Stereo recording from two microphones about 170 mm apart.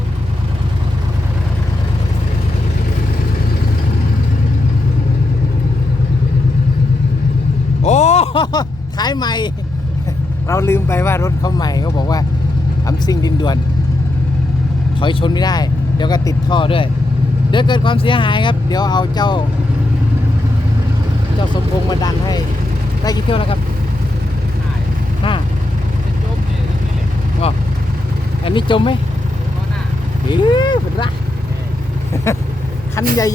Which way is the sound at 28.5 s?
30° left (ahead or behind).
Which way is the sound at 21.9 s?
25° left (ahead or behind).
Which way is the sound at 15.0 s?
25° left (ahead or behind).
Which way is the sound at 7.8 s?
40° left (ahead or behind).